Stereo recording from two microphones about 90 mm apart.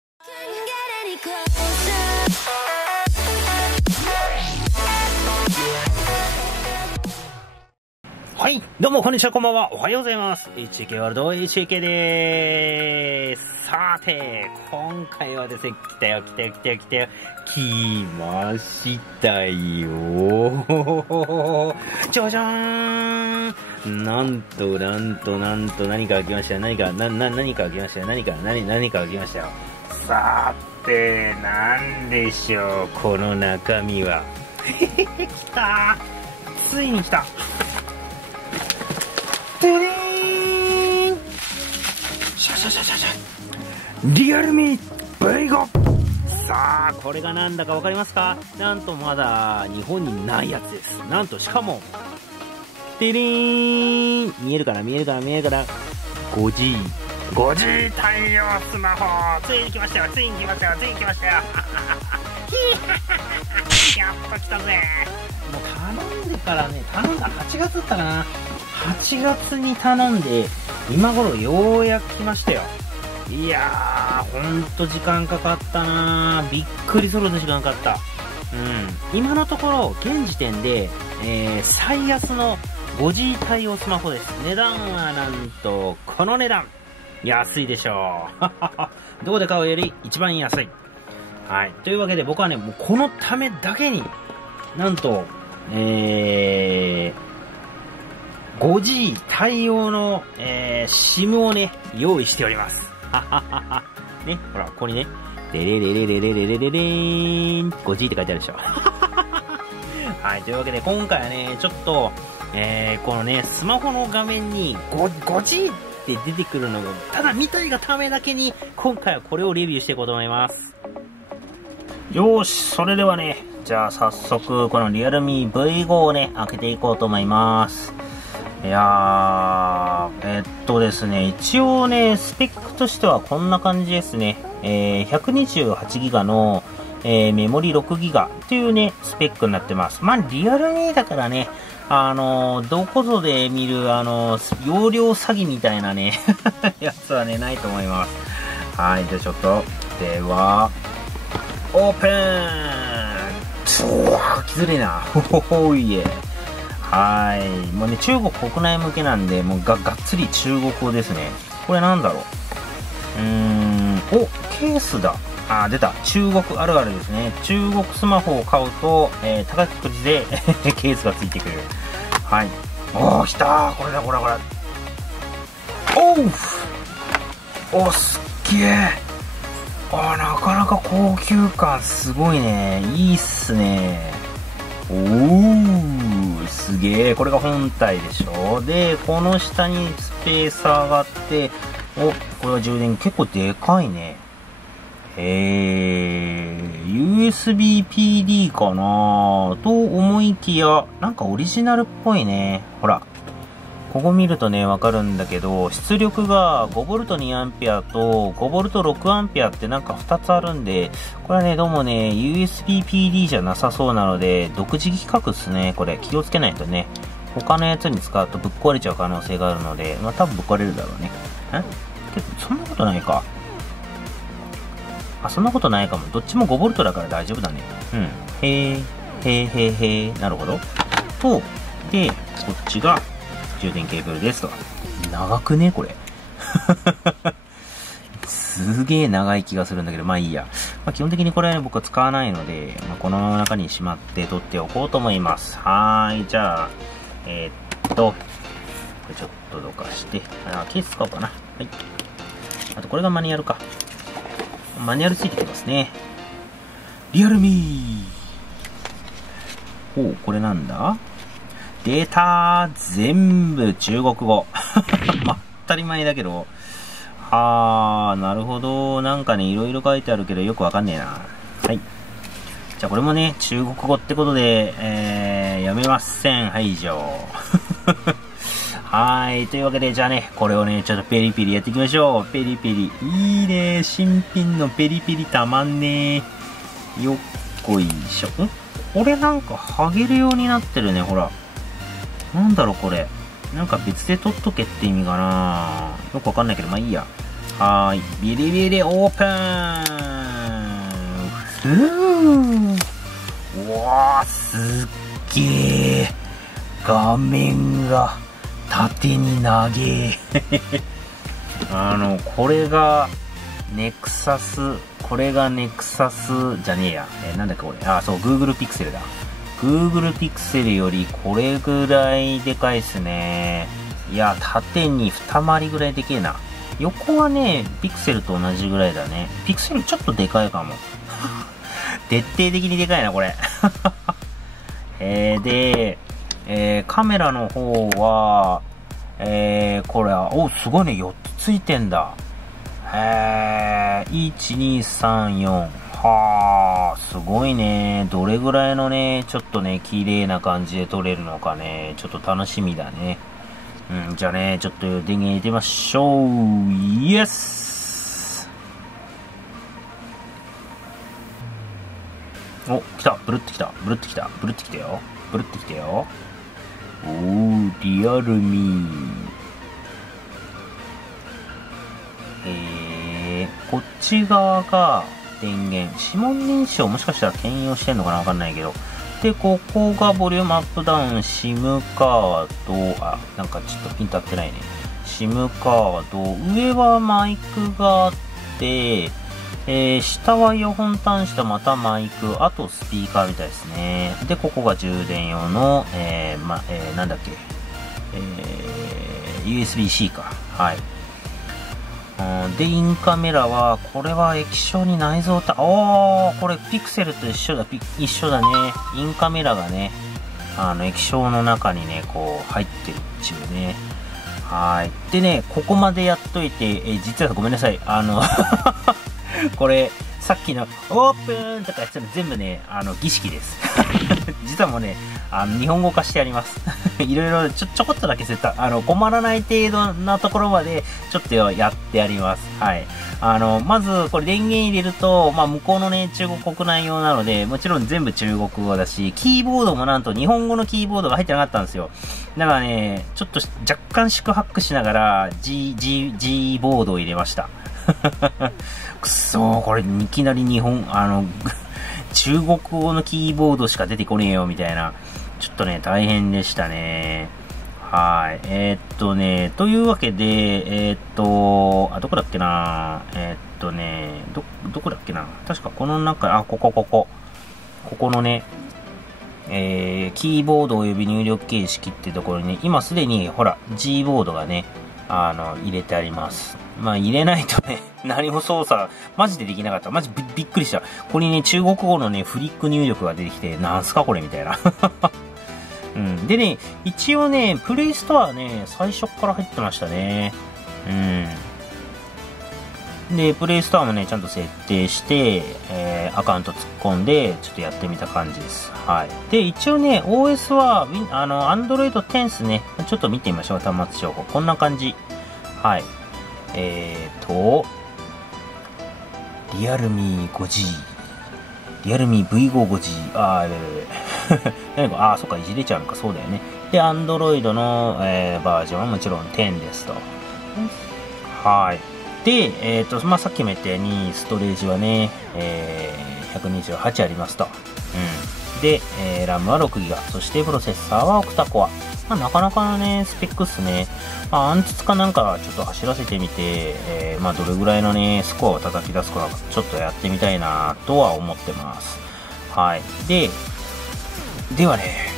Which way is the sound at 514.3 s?
5° left (ahead or behind).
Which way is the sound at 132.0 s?
20° left (ahead or behind).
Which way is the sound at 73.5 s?
45° right (ahead or behind).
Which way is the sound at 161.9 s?
Centre (ahead or behind).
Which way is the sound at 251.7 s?
15° left (ahead or behind).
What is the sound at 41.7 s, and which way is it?
Neigh, 20° right (ahead or behind).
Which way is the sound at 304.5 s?
15° right (ahead or behind).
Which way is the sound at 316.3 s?
Centre (ahead or behind).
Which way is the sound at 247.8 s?
20° right (ahead or behind).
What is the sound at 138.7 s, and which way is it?
Speech, 10° left (ahead or behind).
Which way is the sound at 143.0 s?
20° left (ahead or behind).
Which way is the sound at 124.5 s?
20° right (ahead or behind).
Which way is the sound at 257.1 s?
20° right (ahead or behind).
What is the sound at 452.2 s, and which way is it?
Speech, 15° right (ahead or behind).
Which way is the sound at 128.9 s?
15° right (ahead or behind).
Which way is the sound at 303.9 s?
5° right (ahead or behind).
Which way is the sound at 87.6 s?
35° right (ahead or behind).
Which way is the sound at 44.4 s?
60° right (ahead or behind).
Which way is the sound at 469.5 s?
20° left (ahead or behind).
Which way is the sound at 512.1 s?
5° left (ahead or behind).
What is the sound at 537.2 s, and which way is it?
Speech, 5° right (ahead or behind).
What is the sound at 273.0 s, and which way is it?
Speech, 15° right (ahead or behind).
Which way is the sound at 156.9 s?
5° left (ahead or behind).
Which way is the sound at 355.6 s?
20° right (ahead or behind).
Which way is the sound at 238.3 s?
20° right (ahead or behind).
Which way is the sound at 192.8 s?
25° left (ahead or behind).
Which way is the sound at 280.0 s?
20° right (ahead or behind).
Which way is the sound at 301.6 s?
10° right (ahead or behind).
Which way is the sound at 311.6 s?
20° right (ahead or behind).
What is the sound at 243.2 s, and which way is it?
Speech, 20° right (ahead or behind).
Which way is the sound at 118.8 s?
25° right (ahead or behind).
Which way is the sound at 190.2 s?
40° right (ahead or behind).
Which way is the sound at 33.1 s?
35° right (ahead or behind).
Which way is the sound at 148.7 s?
Centre (ahead or behind).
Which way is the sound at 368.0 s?
15° right (ahead or behind).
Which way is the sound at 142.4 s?
20° left (ahead or behind).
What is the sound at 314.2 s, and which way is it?
Speech, 15° right (ahead or behind).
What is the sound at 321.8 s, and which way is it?
Speech, 10° left (ahead or behind).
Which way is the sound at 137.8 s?
Centre (ahead or behind).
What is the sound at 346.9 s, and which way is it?
Speech, 20° right (ahead or behind).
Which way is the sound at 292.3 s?
15° right (ahead or behind).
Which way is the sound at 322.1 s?
25° left (ahead or behind).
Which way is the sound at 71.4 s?
25° right (ahead or behind).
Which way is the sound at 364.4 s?
10° left (ahead or behind).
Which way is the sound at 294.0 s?
15° right (ahead or behind).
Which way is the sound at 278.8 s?
10° left (ahead or behind).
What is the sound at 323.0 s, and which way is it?
Speech, 20° right (ahead or behind).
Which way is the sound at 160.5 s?
5° right (ahead or behind).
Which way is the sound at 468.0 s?
20° left (ahead or behind).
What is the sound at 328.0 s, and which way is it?
Speech, 20° right (ahead or behind).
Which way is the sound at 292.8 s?
Centre (ahead or behind).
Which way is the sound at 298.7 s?
20° right (ahead or behind).